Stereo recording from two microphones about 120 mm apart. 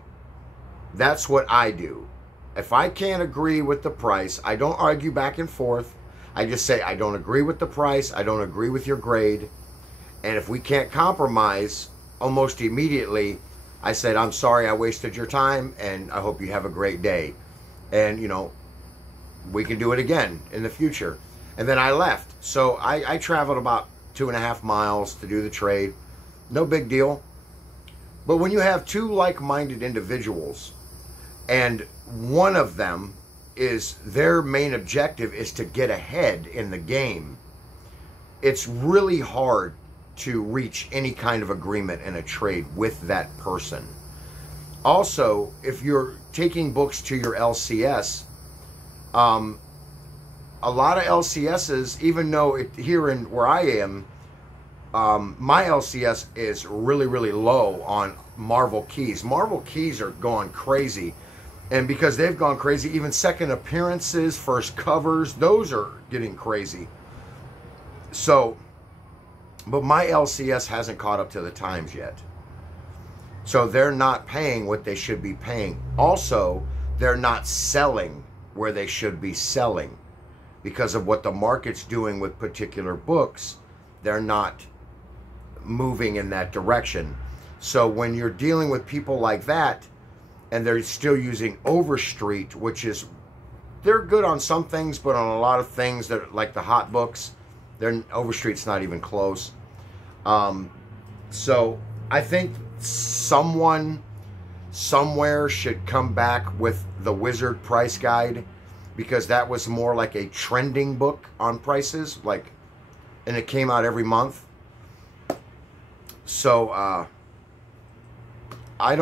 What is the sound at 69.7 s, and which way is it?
Speech, 5° right (ahead or behind).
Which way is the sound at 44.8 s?
5° right (ahead or behind).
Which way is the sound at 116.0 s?
10° right (ahead or behind).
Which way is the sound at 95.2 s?
5° right (ahead or behind).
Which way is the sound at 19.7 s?
5° right (ahead or behind).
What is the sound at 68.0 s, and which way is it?
Speech, 5° right (ahead or behind).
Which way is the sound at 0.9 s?
5° right (ahead or behind).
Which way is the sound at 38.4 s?
Centre (ahead or behind).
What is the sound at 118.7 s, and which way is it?
Speech, 5° right (ahead or behind).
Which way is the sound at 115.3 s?
20° right (ahead or behind).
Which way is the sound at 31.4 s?
5° right (ahead or behind).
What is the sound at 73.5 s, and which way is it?
Speech, 5° right (ahead or behind).